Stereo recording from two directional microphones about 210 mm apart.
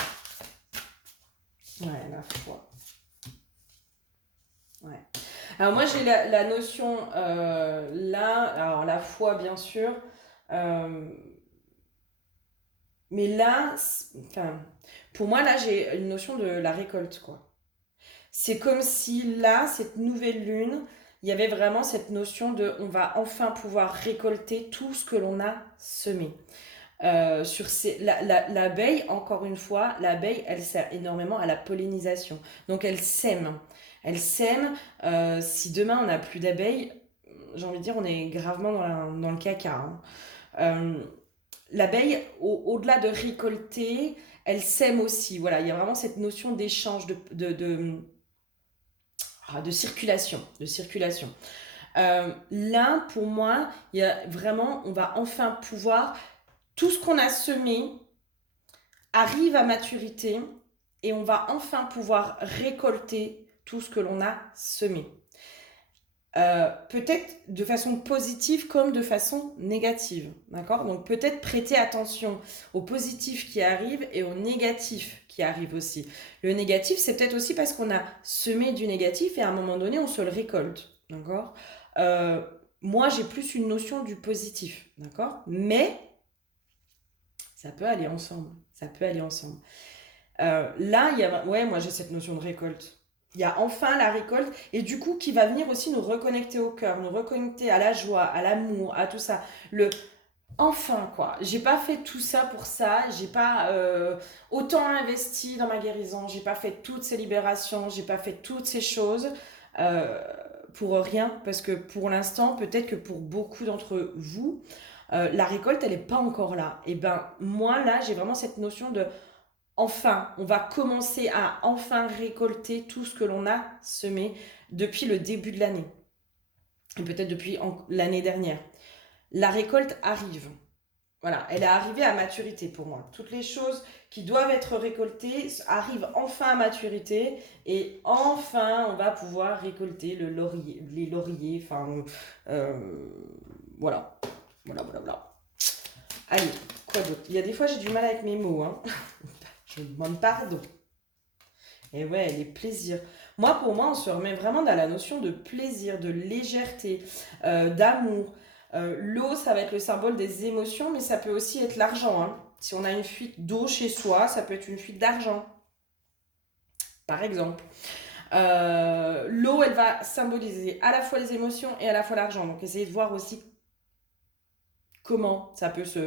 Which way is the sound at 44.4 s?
50° right (ahead or behind).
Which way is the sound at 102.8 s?
50° right (ahead or behind).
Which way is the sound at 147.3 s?
45° right (ahead or behind).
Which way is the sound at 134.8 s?
50° right (ahead or behind).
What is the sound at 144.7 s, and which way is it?
Speech, 50° right (ahead or behind).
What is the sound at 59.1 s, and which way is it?
A woman's voice, 50° right (ahead or behind).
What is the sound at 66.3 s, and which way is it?
Speech, 50° right (ahead or behind).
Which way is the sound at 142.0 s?
50° right (ahead or behind).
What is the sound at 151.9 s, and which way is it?
Speech, 50° right (ahead or behind).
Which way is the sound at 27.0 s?
50° right (ahead or behind).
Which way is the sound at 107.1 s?
50° right (ahead or behind).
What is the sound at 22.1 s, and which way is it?
Speech, 50° right (ahead or behind).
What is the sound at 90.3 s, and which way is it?
Speech, 50° right (ahead or behind).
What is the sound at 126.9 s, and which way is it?
Speech, 50° right (ahead or behind).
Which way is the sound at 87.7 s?
50° right (ahead or behind).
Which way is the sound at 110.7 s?
50° right (ahead or behind).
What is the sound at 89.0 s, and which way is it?
Speech, 50° right (ahead or behind).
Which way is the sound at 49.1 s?
50° right (ahead or behind).